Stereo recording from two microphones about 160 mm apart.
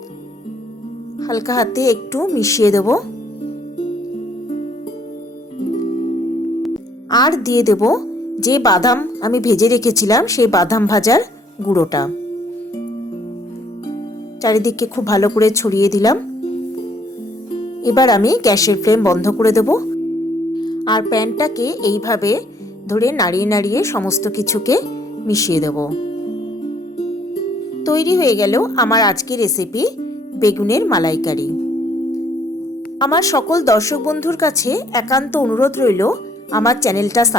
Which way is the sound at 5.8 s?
30° left (ahead or behind).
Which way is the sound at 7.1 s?
25° left (ahead or behind).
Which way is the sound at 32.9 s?
25° left (ahead or behind).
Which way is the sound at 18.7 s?
20° left (ahead or behind).